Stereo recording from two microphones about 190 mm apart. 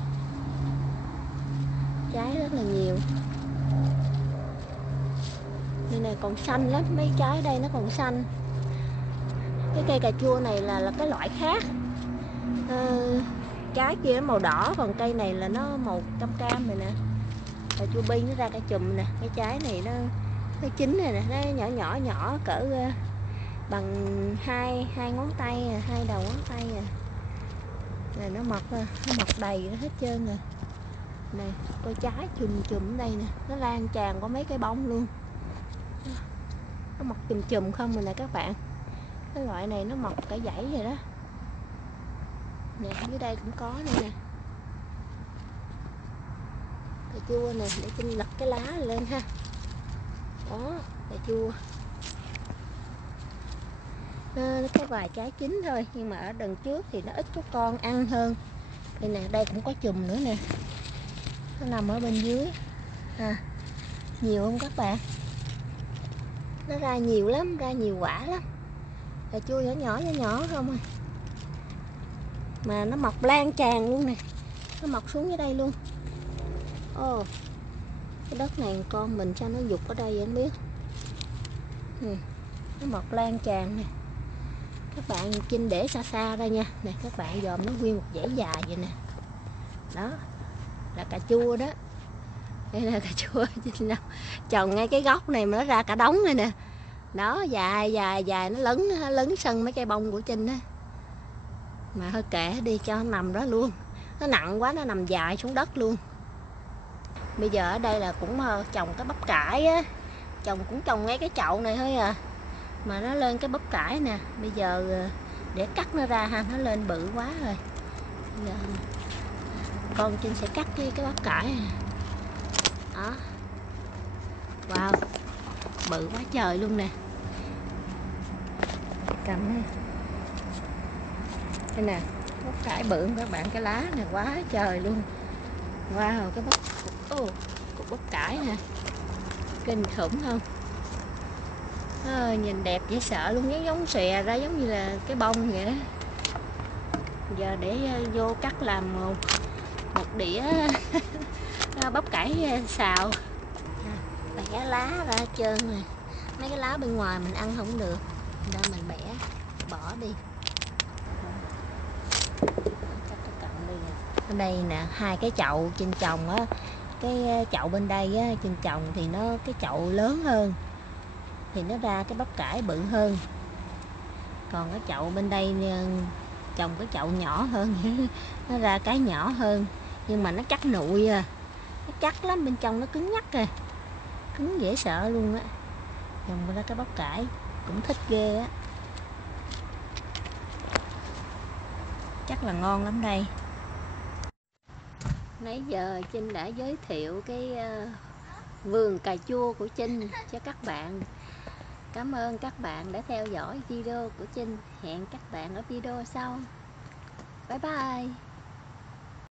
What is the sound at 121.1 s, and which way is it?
Speech, centre (ahead or behind).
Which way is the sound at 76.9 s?
30° right (ahead or behind).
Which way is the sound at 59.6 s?
5° right (ahead or behind).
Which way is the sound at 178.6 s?
20° right (ahead or behind).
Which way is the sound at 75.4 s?
25° right (ahead or behind).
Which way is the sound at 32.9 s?
10° right (ahead or behind).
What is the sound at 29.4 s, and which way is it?
A woman's voice, 5° right (ahead or behind).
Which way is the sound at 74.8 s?
15° right (ahead or behind).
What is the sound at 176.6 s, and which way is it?
Speech, 20° right (ahead or behind).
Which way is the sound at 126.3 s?
Centre (ahead or behind).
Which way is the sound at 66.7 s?
10° right (ahead or behind).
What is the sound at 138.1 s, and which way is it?
Speech, 5° right (ahead or behind).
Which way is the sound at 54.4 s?
15° right (ahead or behind).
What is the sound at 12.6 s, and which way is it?
Speech, 10° right (ahead or behind).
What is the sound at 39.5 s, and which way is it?
A woman's voice, 10° right (ahead or behind).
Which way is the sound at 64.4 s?
5° right (ahead or behind).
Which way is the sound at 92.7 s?
Centre (ahead or behind).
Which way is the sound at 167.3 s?
15° right (ahead or behind).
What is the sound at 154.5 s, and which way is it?
Speech, 5° right (ahead or behind).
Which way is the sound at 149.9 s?
5° left (ahead or behind).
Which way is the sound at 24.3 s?
10° right (ahead or behind).